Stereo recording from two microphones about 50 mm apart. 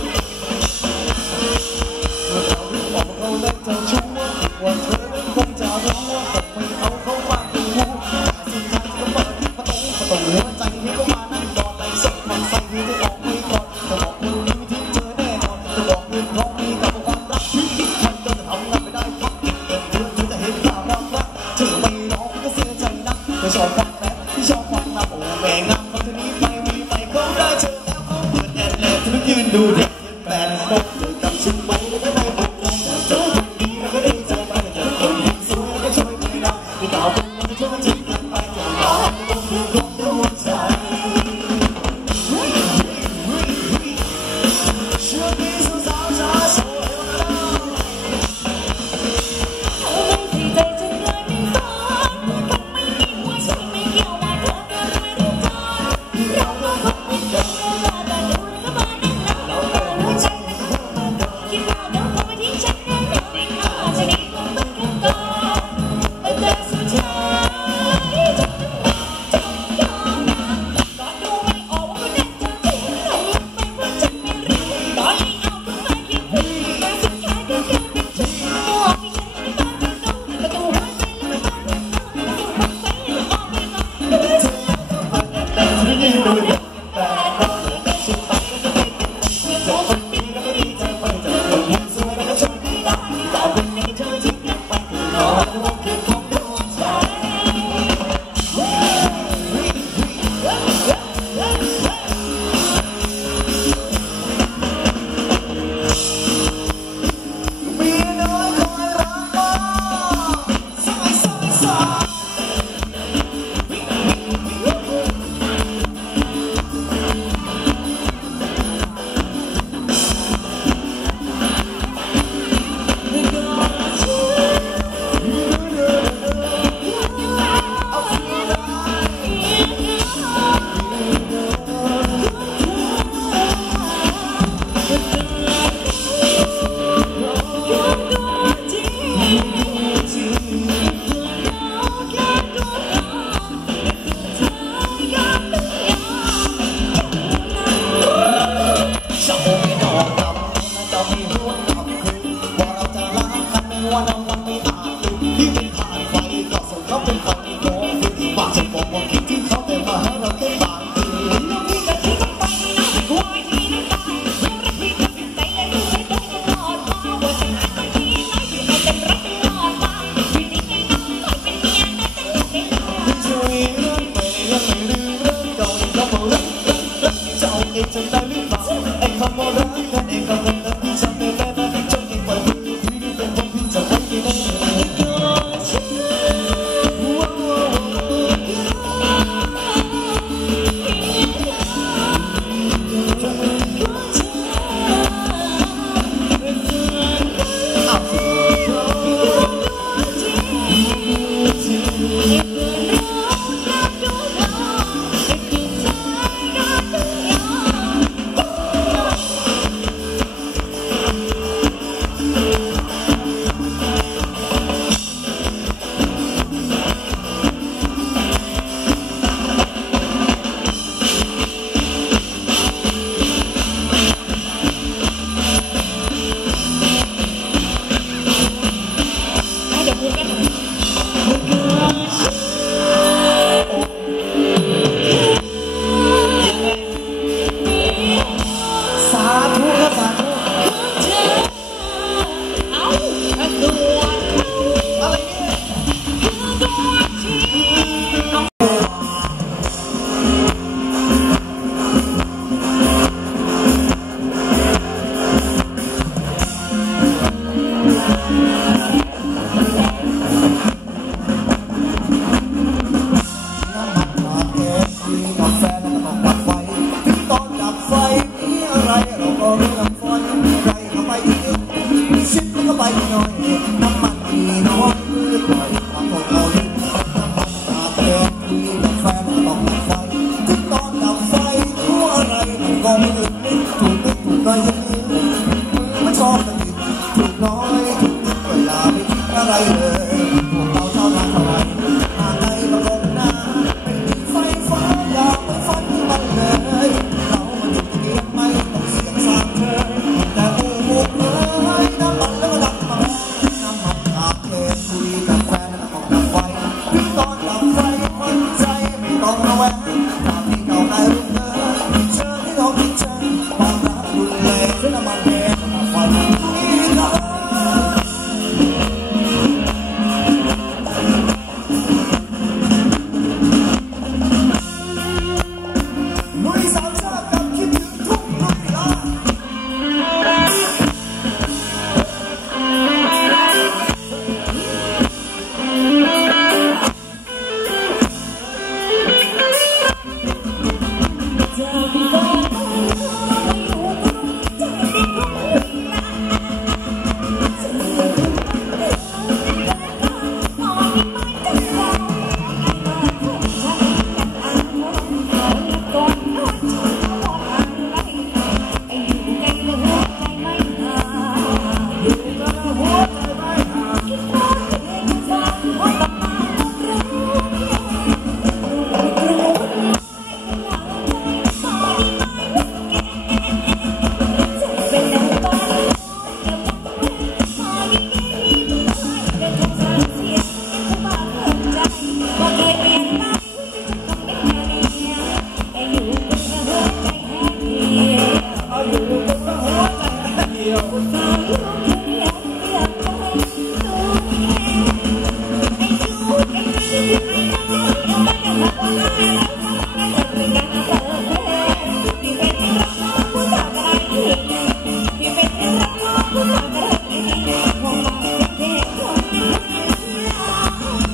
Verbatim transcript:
ดูเด็กแปดโมงเดินกับฉันไปแล้วก็ไม่หมดเลยเจอคนดีแล้วก็ดีใจไปเจอคนที่สวยแล้วก็ช่วยไม่ได้ที่ต่อไปมันจะช่วยมันทิ้งกันไปจะรอต้องดูคนดูใจเชื่อพี่สุดสาวจ๋าสวยเอาไม่ที่ใจจะเกินไม่ฝันคงไม่มีหัวใจไม่เกี่ยวว่าเธอเกินไม่รู้จักเราก็คงไม่เจอแต่ดูแล้วก็บ้าน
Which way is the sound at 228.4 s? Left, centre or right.
Right.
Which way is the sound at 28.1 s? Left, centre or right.
Right.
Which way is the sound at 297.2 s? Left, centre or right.
Right.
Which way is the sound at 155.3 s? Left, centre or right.
Right.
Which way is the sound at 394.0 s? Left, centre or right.
Right.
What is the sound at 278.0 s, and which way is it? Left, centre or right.
Music, right.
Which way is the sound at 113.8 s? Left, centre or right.
Right.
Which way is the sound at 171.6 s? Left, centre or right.
Centre.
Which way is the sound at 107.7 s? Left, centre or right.
Right.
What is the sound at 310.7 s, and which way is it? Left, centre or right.
Music, right.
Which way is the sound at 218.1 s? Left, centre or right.
Right.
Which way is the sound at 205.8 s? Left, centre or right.
Centre.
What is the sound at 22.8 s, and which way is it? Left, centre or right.
Music, right.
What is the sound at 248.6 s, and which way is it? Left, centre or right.
Music, right.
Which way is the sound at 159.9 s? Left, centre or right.
Right.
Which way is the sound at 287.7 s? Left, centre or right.
Right.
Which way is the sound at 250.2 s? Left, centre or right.
Right.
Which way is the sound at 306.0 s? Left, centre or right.
Right.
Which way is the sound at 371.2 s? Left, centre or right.
Right.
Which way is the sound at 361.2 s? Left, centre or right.
Right.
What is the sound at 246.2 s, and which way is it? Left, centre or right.
Music, right.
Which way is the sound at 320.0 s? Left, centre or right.
Right.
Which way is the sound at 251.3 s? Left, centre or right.
Right.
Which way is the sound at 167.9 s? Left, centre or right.
Centre.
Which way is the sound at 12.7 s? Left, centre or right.
Right.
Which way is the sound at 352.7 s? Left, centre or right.
Right.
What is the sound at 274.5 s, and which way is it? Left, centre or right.
Music, right.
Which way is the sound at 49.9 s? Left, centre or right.
Right.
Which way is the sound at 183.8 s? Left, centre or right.
Right.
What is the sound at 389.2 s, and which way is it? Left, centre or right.
Music, right.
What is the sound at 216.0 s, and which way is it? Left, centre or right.
Music, centre.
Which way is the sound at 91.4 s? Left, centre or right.
Right.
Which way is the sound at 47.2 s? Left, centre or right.
Centre.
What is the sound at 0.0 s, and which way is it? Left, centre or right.
Music, right.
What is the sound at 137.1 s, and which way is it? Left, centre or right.
Music, right.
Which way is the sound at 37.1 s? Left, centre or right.
Centre.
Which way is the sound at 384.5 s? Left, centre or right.
Right.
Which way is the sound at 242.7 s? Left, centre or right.
Right.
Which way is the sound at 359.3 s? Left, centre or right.
Right.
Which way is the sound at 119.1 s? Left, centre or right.
Centre.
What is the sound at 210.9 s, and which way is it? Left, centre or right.
Music, centre.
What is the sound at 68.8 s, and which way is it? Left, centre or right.
Music, centre.